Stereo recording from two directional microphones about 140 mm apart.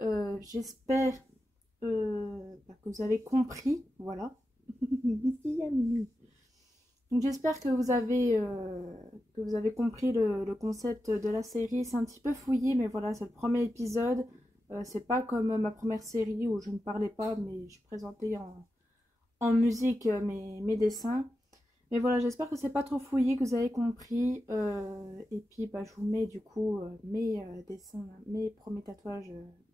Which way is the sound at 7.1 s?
25° right (ahead or behind).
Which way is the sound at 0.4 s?
25° right (ahead or behind).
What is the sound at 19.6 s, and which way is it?
Speech, 20° right (ahead or behind).